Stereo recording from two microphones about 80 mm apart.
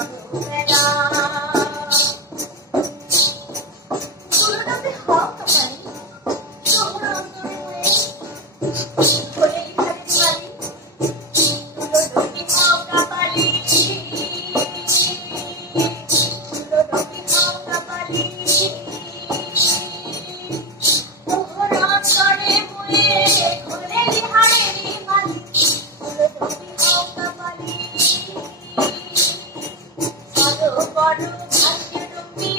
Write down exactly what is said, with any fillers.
Bottle,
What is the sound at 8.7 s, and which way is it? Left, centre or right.
Music, right.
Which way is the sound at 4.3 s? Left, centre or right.
Right.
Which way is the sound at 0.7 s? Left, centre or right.
Right.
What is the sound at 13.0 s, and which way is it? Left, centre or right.
Music, left.